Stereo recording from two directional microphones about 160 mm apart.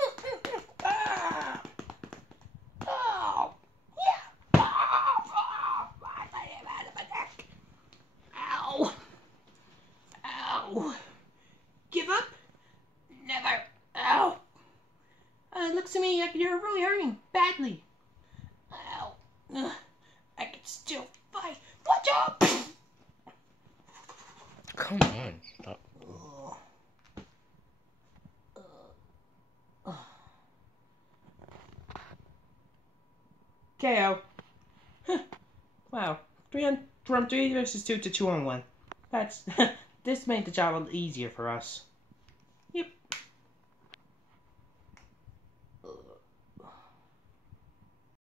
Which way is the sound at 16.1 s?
5° right (ahead or behind).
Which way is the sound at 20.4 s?
5° right (ahead or behind).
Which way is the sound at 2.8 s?
10° right (ahead or behind).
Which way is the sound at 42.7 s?
5° left (ahead or behind).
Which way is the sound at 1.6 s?
Centre (ahead or behind).